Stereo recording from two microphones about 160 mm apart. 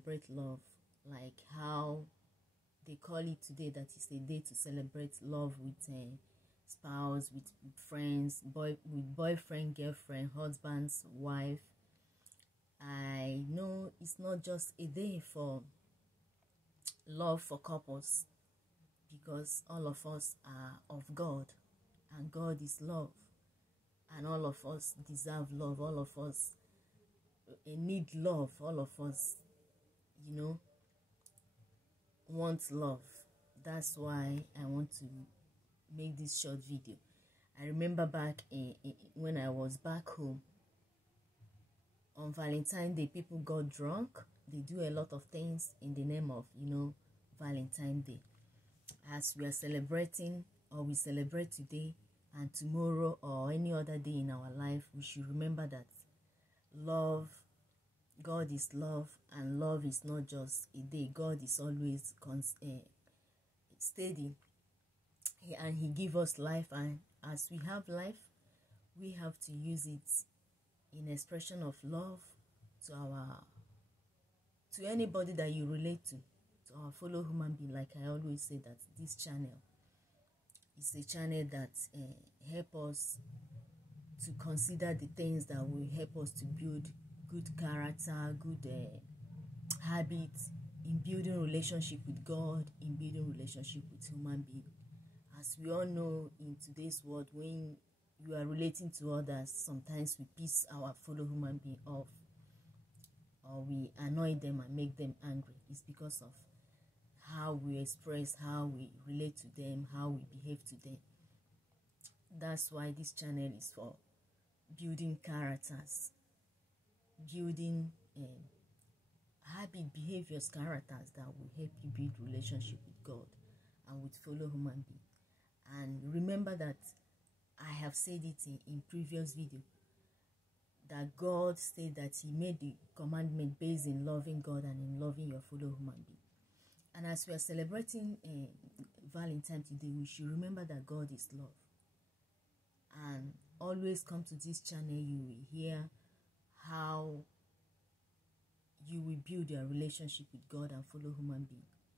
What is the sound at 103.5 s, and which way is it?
A woman's voice, 15° right (ahead or behind).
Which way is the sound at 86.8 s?
15° right (ahead or behind).